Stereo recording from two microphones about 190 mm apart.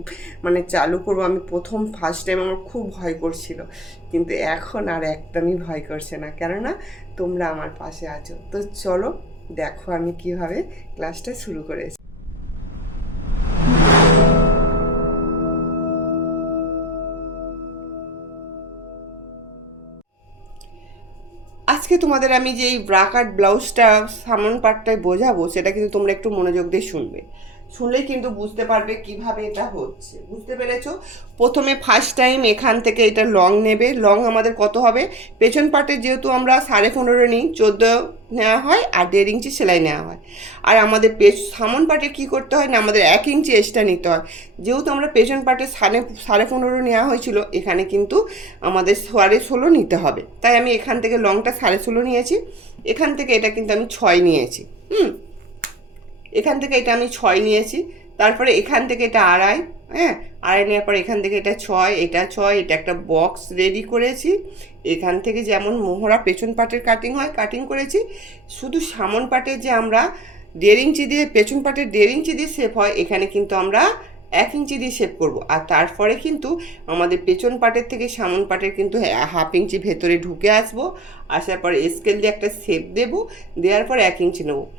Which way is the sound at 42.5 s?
35° right (ahead or behind).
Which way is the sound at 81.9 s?
40° right (ahead or behind).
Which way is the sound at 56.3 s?
40° right (ahead or behind).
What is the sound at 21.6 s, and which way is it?
A woman's voice, 40° right (ahead or behind).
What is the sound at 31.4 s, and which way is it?
A woman's voice, 35° right (ahead or behind).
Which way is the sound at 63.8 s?
40° right (ahead or behind).